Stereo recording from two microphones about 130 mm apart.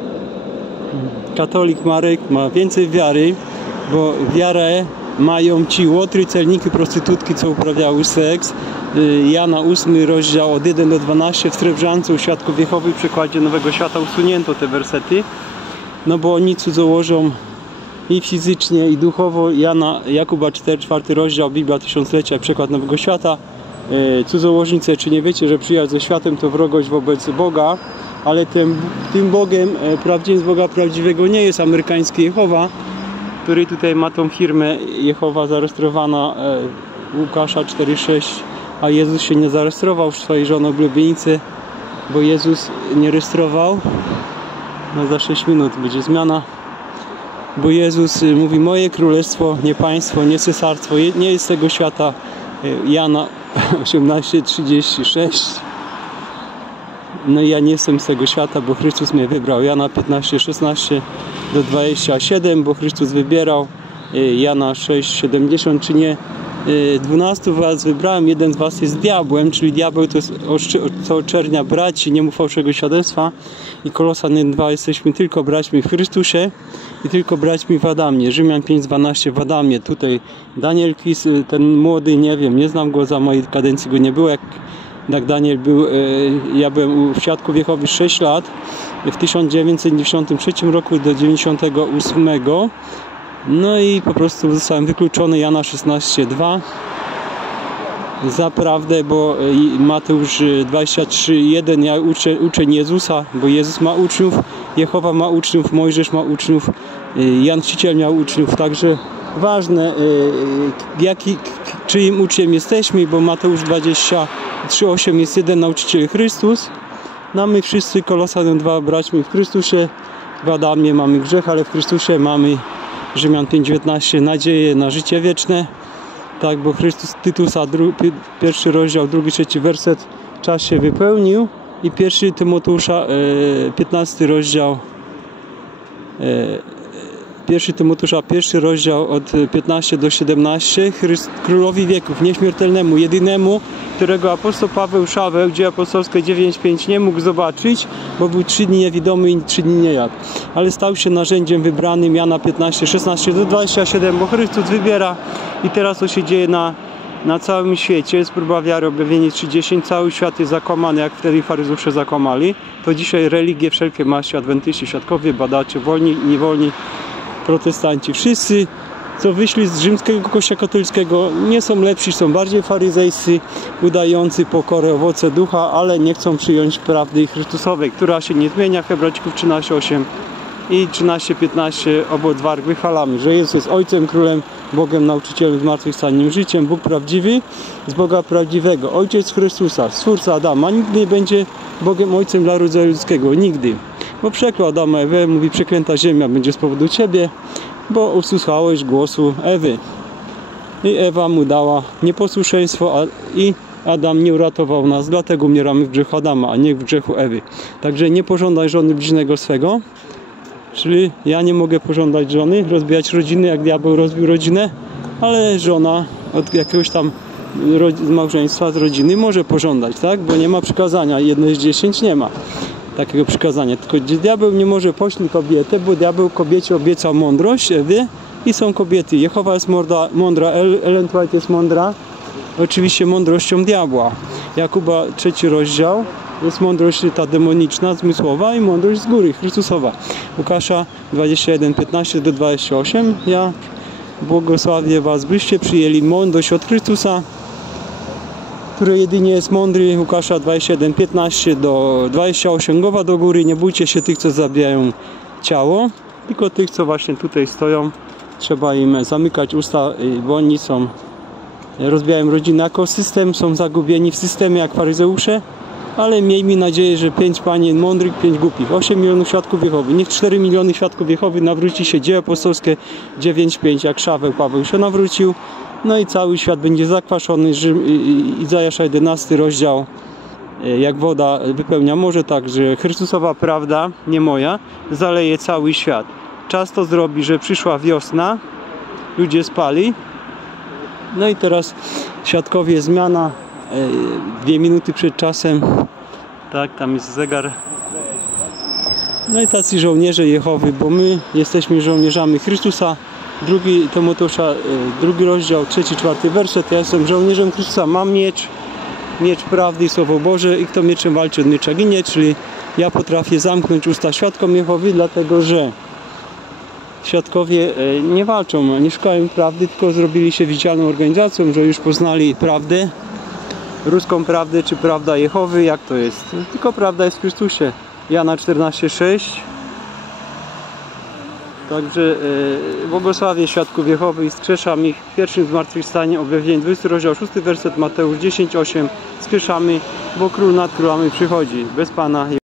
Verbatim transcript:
Katolik Marek ma więcej wiary, bo wiarę mają ci łotry, celniki, prostytutki, co uprawiały seks. Jana ósmy rozdział od jeden do dwunastu, w Srebrzance u Świadków Jehowy w przekładzie Nowego Świata usunięto te wersety, no bo oni cudzołożą i fizycznie, i duchowo. Jana, Jakuba czwarty rozdział, Biblia Tysiąclecia, przekład Nowego Świata. Cudzołożnice, czy nie wiecie, że przyjaźń ze światem to wrogość wobec Boga, ale tym, tym Bogiem, prawdziwym z Boga prawdziwego nie jest amerykański Jehowa, który tutaj ma tą firmę Jehowa zarejestrowana, Łukasza cztery sześć, a Jezus się nie zarejestrował w swojej żony oblubienicy, bo Jezus nie rejestrował. No za sześć minut będzie zmiana, bo Jezus mówi: moje królestwo, nie państwo, nie cesarstwo, nie jest z tego świata. Jana osiemnaście trzydzieści sześć. No i ja nie jestem z tego świata, bo Chrystus mnie wybrał. Jana piętnaście szesnaście do dwudziestu siedmiu, bo Chrystus wybierał. Jana sześć siedemdziesiąt, czy nie dwunastu was wybrałem, jeden z was jest diabłem, czyli diabeł to jest co oczernia braci, nie mów fałszywego świadectwa. I Kolosan jeden dwa, jesteśmy tylko braćmi w Chrystusie i tylko braćmi w Adamie. Rzymian pięć dwanaście, w Adamie. Tutaj Daniel Kis, ten młody, nie wiem, nie znam go, za mojej kadencji go nie było. Jak, jak Daniel był, ja byłem u Świadków Jehowy sześć lat, w tysiąc dziewięćset dziewięćdziesiątym trzecim roku do dziewięćdziesiątego ósmego. No i po prostu zostałem wykluczony. Jana szesnaście dwa. Zaprawdę, bo Mateusz dwadzieścia trzy jeden, ja uczę, uczeń Jezusa, bo Jezus ma uczniów, Jehowa ma uczniów, Mojżesz ma uczniów, Jan Chrzciciel miał uczniów, także ważne, jaki, czyim uczniem jesteśmy, bo Mateusz dwadzieścia trzy osiem jest jeden nauczyciel, Chrystus. No my wszyscy, Kolosan dwa, braćmi w Chrystusie, w Adamie mamy grzech, ale w Chrystusie mamy, Rzymian pięć dziewiętnaście, nadzieję na życie wieczne. Tak, bo Chrystus, Tytusa, drugi, pierwszy rozdział, drugi, trzeci werset, czas się wypełnił. I pierwszy Tymoteusza, e, piętnasty rozdział, e, pierwszy Tymoteusza, pierwszy rozdział od piętnastego do siedemnastego, Chryst, Królowi wieków, nieśmiertelnemu, jedynemu, którego apostoł Paweł Szaweł, Dzieje Apostolskie dziewięć pięć, nie mógł zobaczyć, bo był trzy dni niewidomy i trzy dni nie jadł. Ale stał się narzędziem wybranym. Jana piętnaście szesnaście do dwudziestu siedmiu, bo Chrystus wybiera. I teraz to się dzieje na, na całym świecie. Jest próba wiary, objawienie trzy dziesięć. Cały świat jest zakłamany, jak wtedy faryzeusze zakłamali. To dzisiaj religie wszelkie maści, adwentyści, świadkowie, badacze, wolni, niewolni, protestanci. Wszyscy, co wyszli z rzymskiego kościoła katolickiego, nie są lepsi, są bardziej faryzejscy, udający pokorę, owoce ducha, ale nie chcą przyjąć prawdy Chrystusowej, która się nie zmienia. Hebrajczyków trzynaście osiem i trzynaście piętnaście, obu warg wychwalamy, że Jezus jest Ojcem, Królem Bogiem nauczycielem, zmartwychwstaniem, życiem, Bóg prawdziwy z Boga prawdziwego, Ojciec Chrystusa, Stwórca Adama. Nigdy nie będzie Bogiem Ojcem dla rodzaju ludzkiego, nigdy. Bo przeklął Adama Ewę, mówi, przeklęta ziemia będzie z powodu Ciebie, bo usłyszałeś głosu Ewy. I Ewa mu dała nieposłuszeństwo, a i Adam nie uratował nas, dlatego umieramy w grzechu Adama, a nie w grzechu Ewy. Także nie pożądaj żony bliźniego swego, czyli ja nie mogę pożądać żony, rozbijać rodziny, jak diabeł rozbił rodzinę, ale żona od jakiegoś tam z małżeństwa, z rodziny może pożądać, tak? Bo nie ma przykazania, jedno z dziesięć nie ma takiego przykazania, tylko diabeł nie może poślubić kobietę, bo diabeł kobiecie obiecał mądrość, Ewy, i są kobiety. Jehowa jest mądra, mądra Ellen White jest mądra, oczywiście mądrością diabła. Jakuba trzeci rozdział, jest mądrość ta demoniczna, zmysłowa i mądrość z góry, Chrystusowa. Łukasza dwadzieścia jeden, piętnaście do dwudziestu ośmiu. Ja błogosławię was, byście przyjęli mądrość od Chrystusa, który jedynie jest mądry. Łukasza dwadzieścia jeden, piętnaście do dwudziestu ośmiu. Głowa do góry, nie bójcie się tych, co zabijają ciało, tylko tych, co właśnie tutaj stoją. Trzeba im zamykać usta, bo oni są, rozbijają rodzinę jako system, są zagubieni w systemie jak faryzeusze, ale miejmy nadzieję, że pięć panien mądrych, pięć głupich, osiem milionów świadków Jehowy. Niech cztery miliony świadków Jehowy nawróci się, dzieje apostolskie dziewięć pięć, jak Szaweł Paweł się nawrócił, no i cały świat będzie zakwaszony. Izajasza jedenasty rozdział, jak woda wypełnia morze, tak, że Chrystusowa prawda, nie moja, zaleje cały świat. Czas to zrobi, że przyszła wiosna, ludzie spali, no i teraz świadkowie zmiana, dwie minuty przed czasem, tak, tam jest zegar. No i tacy żołnierze Jehowy, bo my jesteśmy żołnierzami Chrystusa. Drugi Tymoteusza, drugi rozdział, trzeci, czwarty werset. Ja jestem żołnierzem Chrystusa, mam miecz, miecz prawdy i Słowo Boże, i kto mieczem walczy, od miecza ginie, czyli ja potrafię zamknąć usta świadkom Jehowy, dlatego że świadkowie nie walczą, nie szukają prawdy, tylko zrobili się widzialną organizacją, że już poznali prawdę, ruską prawdę, czy prawda Jehowy, jak to jest? Tylko prawda jest w Chrystusie. Jana czternaście, sześć. Także e, błogosławię świadków Jehowy i skrzeszam ich w pierwszym zmartwychwstaniu, objawienie dwudziesty rozdział, szósty werset, Mateusz dziesięć, osiem. Skrzeszamy, bo Król nad królami przychodzi. Bez Pana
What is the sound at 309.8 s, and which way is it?
Speech, 65° right (ahead or behind).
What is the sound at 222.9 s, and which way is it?
Speech, 55° right (ahead or behind).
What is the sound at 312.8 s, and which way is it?
Speech, 70° right (ahead or behind).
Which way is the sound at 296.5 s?
10° right (ahead or behind).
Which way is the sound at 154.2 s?
Centre (ahead or behind).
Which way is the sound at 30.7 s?
75° right (ahead or behind).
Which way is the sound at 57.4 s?
45° right (ahead or behind).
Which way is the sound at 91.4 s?
60° right (ahead or behind).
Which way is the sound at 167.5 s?
50° right (ahead or behind).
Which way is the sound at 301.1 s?
45° right (ahead or behind).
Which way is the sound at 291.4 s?
50° right (ahead or behind).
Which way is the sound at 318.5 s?
60° right (ahead or behind).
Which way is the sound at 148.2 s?
60° right (ahead or behind).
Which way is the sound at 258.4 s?
35° right (ahead or behind).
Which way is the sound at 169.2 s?
70° right (ahead or behind).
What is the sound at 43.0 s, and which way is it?
Speech, 60° right (ahead or behind).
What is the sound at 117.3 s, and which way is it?
Speech, 50° right (ahead or behind).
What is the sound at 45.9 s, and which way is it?
Speech, 40° right (ahead or behind).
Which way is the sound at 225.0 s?
35° right (ahead or behind).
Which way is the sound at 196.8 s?
40° right (ahead or behind).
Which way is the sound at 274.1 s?
45° right (ahead or behind).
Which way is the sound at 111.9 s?
70° right (ahead or behind).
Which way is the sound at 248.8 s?
30° right (ahead or behind).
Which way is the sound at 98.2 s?
55° right (ahead or behind).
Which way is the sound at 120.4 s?
55° right (ahead or behind).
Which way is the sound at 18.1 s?
50° right (ahead or behind).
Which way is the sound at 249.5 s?
55° right (ahead or behind).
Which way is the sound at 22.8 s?
60° right (ahead or behind).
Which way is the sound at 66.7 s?
60° right (ahead or behind).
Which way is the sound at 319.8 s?
85° right.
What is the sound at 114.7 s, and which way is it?
Speech, 70° right (ahead or behind).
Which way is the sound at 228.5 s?
65° right (ahead or behind).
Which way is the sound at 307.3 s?
35° right (ahead or behind).